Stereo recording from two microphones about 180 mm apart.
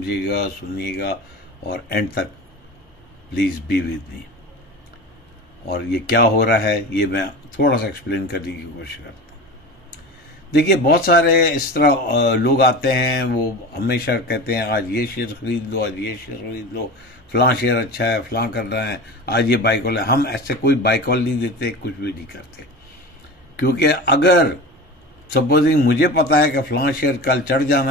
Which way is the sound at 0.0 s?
60° left (ahead or behind).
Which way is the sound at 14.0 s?
60° left (ahead or behind).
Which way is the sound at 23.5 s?
60° left (ahead or behind).